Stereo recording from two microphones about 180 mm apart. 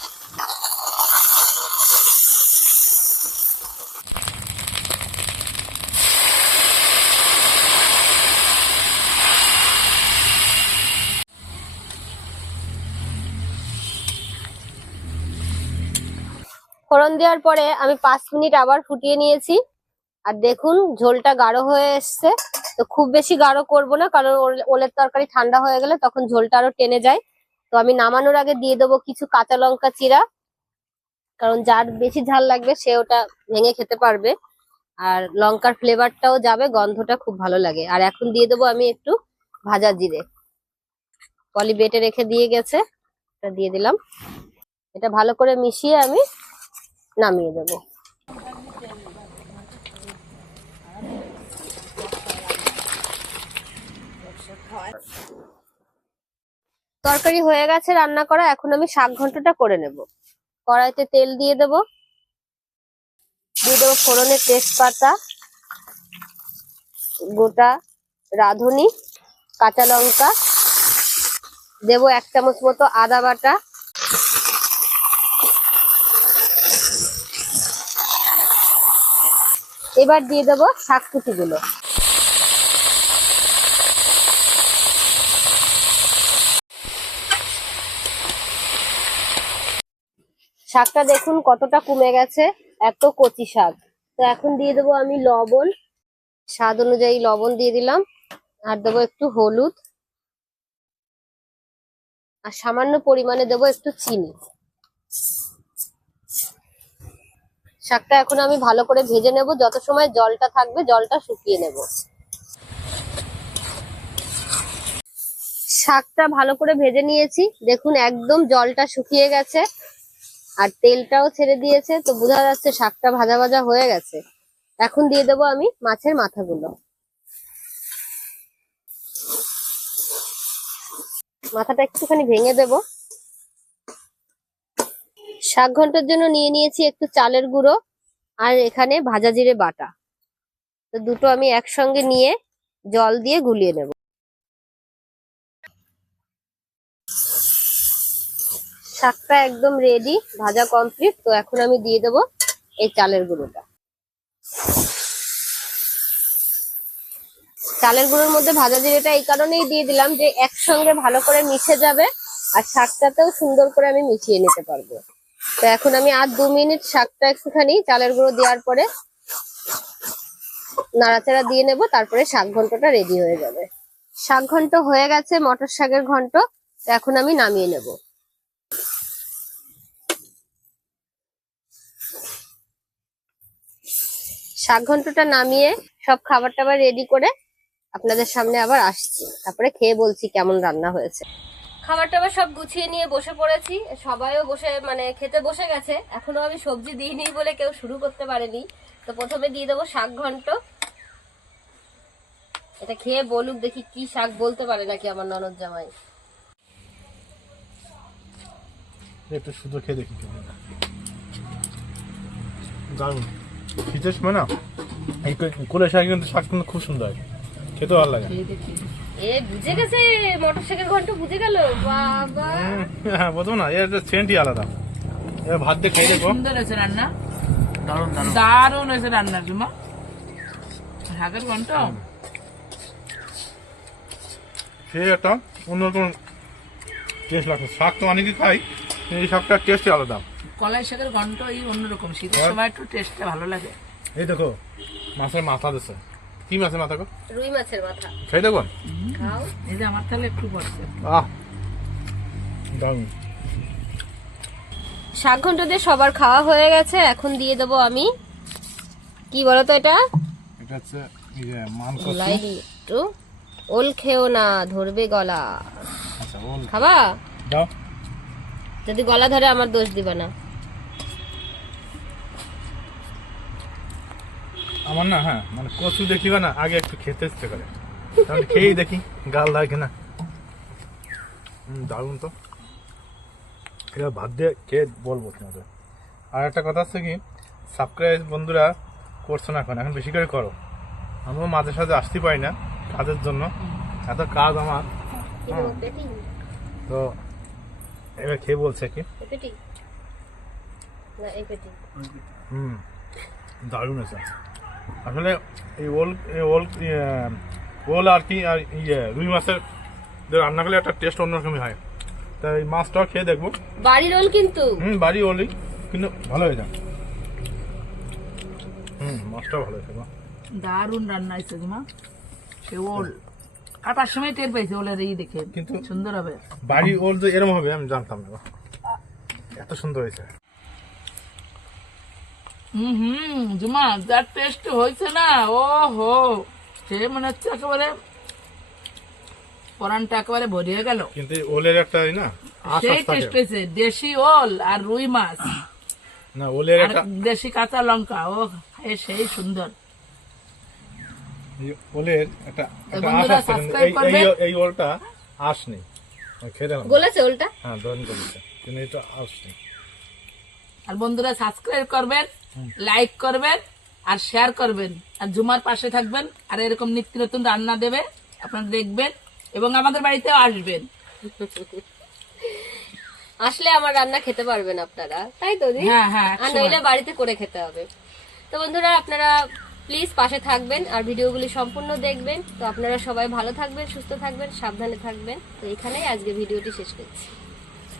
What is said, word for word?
ফোড়ন দেওয়ার পরে আমি পাঁচ মিনিট আবার ফুটিয়ে নিয়েছি। আর দেখুন ঝোলটা গাঢ় হয়ে এসছে। তো খুব বেশি গাঢ় করব না, কারণ ওলের তরকারি ঠান্ডা হয়ে গেলে তখন ঝোলটা আরো টেনে যায়। তো আমি নামানোর আগে দিয়ে দেবো কিছু কাঁচা লঙ্কা চিরা, কারণ যার বেশি ঝাল লাগবে সে ওটা ভেঙে খেতে পারবে। আর লঙ্কার ফ্লেভারটাও যাবে, গন্ধটা খুব ভালো লাগে। আর এখন দিয়ে দেবো আমি একটু ভাজা জিরে, পলি বেটে রেখে দিয়ে গেছে, এটা দিয়ে দিলাম। এটা ভালো করে মিশিয়ে আমি নামিয়ে দেবো। তরকারি হয়ে গেছে রান্না করা, এখন আমি শাক ঘন্টটা করে নেব। কড়াইতে তেল দিয়ে দেব, দিয়ে দেবো ফোড়নের তেজপাতা, গোটা রাঁধুনি, কাঁচা লঙ্কা, দেবো এক চামচ মতো আদা বাটা, এবার দিয়ে দেবো শাক কুচিগুলো। শাকটা দেখুন কতটা কমে গেছে, এত কচি শাক। তো এখন দিয়ে দেবো আমি লবণ, স্বাদ অনুযায়ী লবণ দিয়ে দিলাম। আর দেবো একটু হলুদ, আর সামান্য পরিমাণে দেবো একটু চিনি। শাকটা এখন আমি ভালো করে ভেজে নেব, যত সময় জলটা থাকবে জলটা শুকিয়ে নেব। শাকটা ভালো করে ভেজে নিয়েছি, দেখুন একদম জলটা শুকিয়ে গেছে আর তেলটাও ছেড়ে দিয়েছে। তো বোঝা যাচ্ছে শাকটা ভাজা ভাজা হয়ে গেছে। এখন দিয়ে দেবো আমি মাছের মাথাগুলো। মাথাটা একটুখানি ভেঙে দেব। শাক ঘন্টার জন্য নিয়ে নিয়েছি একটু চালের গুঁড়ো আর এখানে ভাজা জিরে বাটা। তো দুটো আমি একসঙ্গে নিয়ে জল দিয়ে গুলিয়ে নেব। শাকটা একদম রেডি, ভাজা কমপ্লিট। তো এখন আমি দিয়ে দেব এই চালের গুঁড়োটা। চালের গুঁড়োর মধ্যে ভাজা জিরেটা এই কারণেই দিয়ে দিলাম যে একসঙ্গে ভালো করে মিশে যাবে আর শাকটাতেও সুন্দর করে আমি মিশিয়ে নিতে পারবো। তো এখন আমি আর দু মিনিট শাকটা একটুখানি চালের গুঁড়ো দেওয়ার পরে নাড়াচাড়া দিয়ে নেব, তারপরে শাক ঘন্টটা রেডি হয়ে যাবে। শাক ঘন্ট হয়ে গেছে, মটর শাকের ঘন্ট। তো এখন আমি নামিয়ে নেব। শাক ঘন্টটা নামিয়ে সব খাবার টাবার রেডি করে আপনাদের সামনে আবার আসছি, তারপরে খেয়ে বলছি কেমন রান্না হয়েছে। খাবার টাবার সব গুছিয়ে নিয়ে বসে পড়েছি, সবাইও বসে মানে খেতে বসে গেছে। এখনো আমি সবজি দিইনি বলে কেউ শুরু করতে পারেনি। তো প্রথমে দিয়ে দেবো শাক ঘন্ট, এটা খেয়ে বলুক দেখি কি শাক বলতে পারে নাকি আমার ননদ জামাই। একটু শুধু খেয়ে দেখি কেমন দারুণ। শীতের সময় না এই কোলে শাক কিন্তু শাক কিন্তু খুব সুন্দর, খেতে ভালো লাগে। এ বুঝে গেছে মটর শাকের ঘন্ট, বুঝে গেল বাবা। হ্যাঁ বলতো না, এর সেন্টই আলাদা। এবার ভাত দিয়ে খেয়ে দেখো। সুন্দর হয়েছে রান্না, দারুণ দারুণ দারুণ হয়েছে রান্না। জুমা শাকের ঘন্ট সেই একটা অন্যরকম টেস্ট লাগছে। শাক তো অনেকেই খাই, এই শাকটার টেস্টই আলাদা। কলাই শাকের ঘন্ট এই অন্যরকম, শীতের সময় একটু টেস্টটা ভালো লাগে। এই দেখো মাছের মাথা দিচ্ছে। কি মাছের মাথা গো? রুই মাছের মাথা। খাই দেখো, খাও। এই যে আমার তাহলে একটু পড়ছে। আহ দারুণ। শাক ঘন্ট দিয়ে সবার খাওয়া হয়ে গেছে, এখন দিয়ে দেবো আমি কি বলতো এটা? এটা হচ্ছে এই যে মানকসু। লাইলি একটু ওল খেও না, ধরবে গলা। আচ্ছা ওল খাবা? দাও। যদি গলা ধরে আমার দোষ দিবা না। আমার না হ্যাঁ মানে কচু দেখিবা না আগে একটু খেতে ইচ্ছে করে, তাহলে খেয়েই দেখি গাল লাগে কিনা। হম দারুণ তো। এটা ভাত দিয়ে খেয়ে বলবো তোমাদের। আর একটা কথা আছে কি, সাবস্ক্রাইব বন্ধুরা করছো না এখন, এখন বেশি করে করো। আমিও মাঝে সাঝে আসতে পারি না কাজের জন্য, এত কাজ আমার। তো এবার খেয়ে বলছে কি হম দারুণ আছে আসলে। এই ওল ওল ওল আর কি আর ইয়ে রুই মাছের রান্না করলে একটা টেস্ট অন্যরকমই হয়। তাই এই মাছটাও খেয়ে দেখবো। বাড়ির ওল কিন্তু হুম বাড়ি ওলই কিন্তু ভালো হয়ে যায়। হুম মাছটাও ভালো হয়েছে, দারুণ রান্না হয়েছে মা। সে ওল কাটার সময় টের পাইছে ওলের এই দেখে, কিন্তু সুন্দর হবে। বাড়ি ওল যে এরকম হবে আমি জানতাম না, এত সুন্দর হয়েছে। হুম হুম জুমা যার টেস্ট হয়েছে না, ও হো সে মনে হচ্ছে একেবারে পরানটা একেবারে ভরিয়ে গেল। কিন্তু ওলের একটা না সেই টেস্ট হয়েছে, দেশি ওল আর রুই মাছ না, ওলের একটা দেশি কাঁচা লঙ্কা, ও সেই সুন্দর। ওলের একটা বন্ধুরা সাবস্ক্রাইব করবে। এই ওলটা আঁশ নেই, খেয়ে দাও। গলেছে ওলটা? হ্যাঁ দন গলেছে, কিন্তু এটা আঁশ নেই। আর বন্ধুরা সাবস্ক্রাইব করবেন, লাইক করবেন আর শেয়ার করবেন, আর ঝুমার পাশে থাকবেন। আর এরকম নিত্য নতুন রান্না দেবে আপনারা দেখবেন, এবং আমাদের বাড়িতেও আসবেন। আসলে আমার রান্না খেতে পারবেন আপনারা, তাই তো? হ্যাঁ হ্যাঁ, আর নইলে বাড়িতে করে খেতে হবে। তো বন্ধুরা আপনারা প্লিজ পাশে থাকবেন আর ভিডিওগুলি সম্পূর্ণ দেখবেন। তো আপনারা সবাই ভালো থাকবেন, সুস্থ থাকবেন, সাবধানে থাকবেন। তো এখানেই আজকে ভিডিওটি শেষ করছি।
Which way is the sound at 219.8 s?
50° right (ahead or behind).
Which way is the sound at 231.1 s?
70° right (ahead or behind).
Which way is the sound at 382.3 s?
30° left (ahead or behind).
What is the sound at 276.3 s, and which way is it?
A man's voice, 15° left (ahead or behind).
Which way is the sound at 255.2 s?
20° right (ahead or behind).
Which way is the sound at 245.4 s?
35° left (ahead or behind).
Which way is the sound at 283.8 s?
5° left (ahead or behind).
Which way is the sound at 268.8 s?
35° right (ahead or behind).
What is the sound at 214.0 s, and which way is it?
Speech, 15° left (ahead or behind).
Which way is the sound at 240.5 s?
65° right (ahead or behind).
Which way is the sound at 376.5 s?
30° left (ahead or behind).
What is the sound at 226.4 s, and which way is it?
Speech, 60° right (ahead or behind).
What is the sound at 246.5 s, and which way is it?
Speech, 20° left (ahead or behind).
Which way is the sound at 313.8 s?
75° right (ahead or behind).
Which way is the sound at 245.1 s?
50° left (ahead or behind).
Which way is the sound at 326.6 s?
75° left (ahead or behind).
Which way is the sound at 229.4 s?
20° right (ahead or behind).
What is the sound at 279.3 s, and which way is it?
Speech, 5° left (ahead or behind).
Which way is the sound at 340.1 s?
20° left (ahead or behind).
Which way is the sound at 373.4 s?
Centre (ahead or behind).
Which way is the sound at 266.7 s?
25° right (ahead or behind).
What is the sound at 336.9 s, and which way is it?
Speech, 20° left (ahead or behind).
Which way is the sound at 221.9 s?
65° right (ahead or behind).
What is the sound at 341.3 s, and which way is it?
Speech, 75° left (ahead or behind).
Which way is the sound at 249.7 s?
65° right (ahead or behind).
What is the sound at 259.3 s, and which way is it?
A woman's voice, 20° right (ahead or behind).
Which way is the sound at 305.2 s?
Centre (ahead or behind).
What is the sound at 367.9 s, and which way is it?
A woman's voice, 5° left (ahead or behind).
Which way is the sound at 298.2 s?
10° right (ahead or behind).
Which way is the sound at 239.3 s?
10° left (ahead or behind).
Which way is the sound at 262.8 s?
20° right (ahead or behind).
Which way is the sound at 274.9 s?
45° left (ahead or behind).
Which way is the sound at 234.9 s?
20° left (ahead or behind).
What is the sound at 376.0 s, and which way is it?
Speech, 50° left (ahead or behind).